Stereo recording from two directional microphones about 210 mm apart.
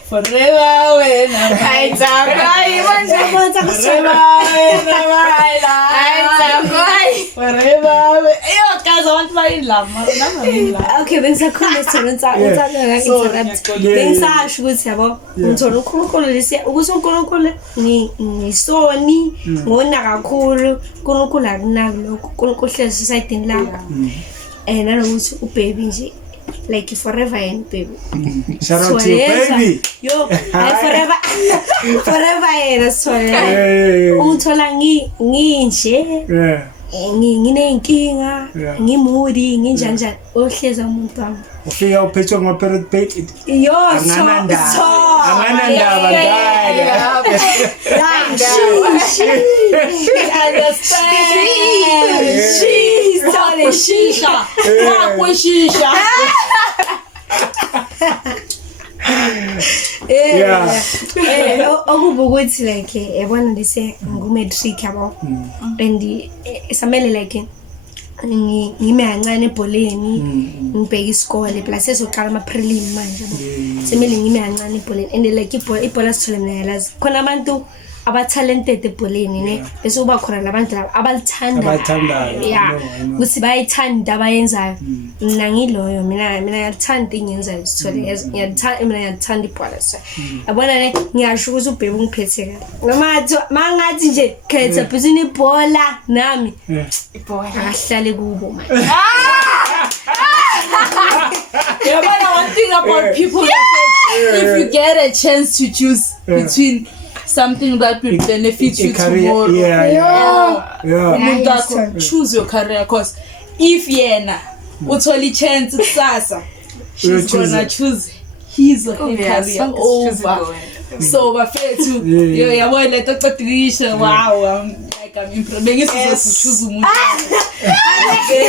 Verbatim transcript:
परवावेनं खायचा काही परवावेनं व्हायला खायचा काही परवावे अयो काय जाऊन पाहिला मला ना okay benza come sono zaza ragazzi benza ashutse abo ngizona ukhulukhulu lesi ukusonkulukhulu ni ni soni ngona kakhulu ukhulukhulu akunalo ukhulukhulu hlezi side lakho eh nanokuthi ubaby nje like forever and baby. Shout out to your baby. Yo, forever, forever and forever. Umuthola ngi nginje. Yeah. Ngi nginenkinga, ngimudi, nginjanja ohleza umuntu wami. Ufika uphethwe ngoperiod pain. Yo, so. Angananda bandai. She sorry, shisha. Kwa shisha. Yeah. Eh, okubukuthi like yabona ndise ngumetric yabo. And isamele like ngi ngimeancane ebholeni ngibheka isikole plus ezoqala ama prelim manje yabo. Semele ngimeancane ebholeni and like ibhola sithole mina lazi. Khona abantu aba talented ebholeni ne bese uba khona labantu laba abalithanda abathandayo yeah kuthi bayithanda abayenzayo mina ngiloyo mina mina ngiyalithanda ingenzayo sithole ngiyalithanda mina ngiyalithanda ibhola so yabona ne ngiyasho ukuthi ubhebe ungiphethe kahle noma mangathi nje khetha phezini ibhola nami ibhola akahlale kubo manje yabona one thing about people if you get a chance to choose between something that will benefit you tomorrow. Yeah, yeah, yeah. yeah. yeah. Choose your career, cause if yena utoli chance kusasa, she's gonna choose his or her oh, yeah, career over. So bafethu, yo yabona to to wow, like I'm impressed. Bengi sizo choose umuntu.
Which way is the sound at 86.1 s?
40° left (ahead or behind).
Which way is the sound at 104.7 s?
25° left (ahead or behind).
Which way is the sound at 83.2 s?
40° left (ahead or behind).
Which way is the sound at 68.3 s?
40° left (ahead or behind).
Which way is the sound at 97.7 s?
45° left (ahead or behind).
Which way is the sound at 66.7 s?
40° left (ahead or behind).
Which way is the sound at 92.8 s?
45° left (ahead or behind).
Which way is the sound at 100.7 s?
5° left (ahead or behind).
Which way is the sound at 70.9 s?
40° left (ahead or behind).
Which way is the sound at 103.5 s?
5° left (ahead or behind).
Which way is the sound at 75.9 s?
40° left (ahead or behind).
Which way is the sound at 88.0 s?
40° left (ahead or behind).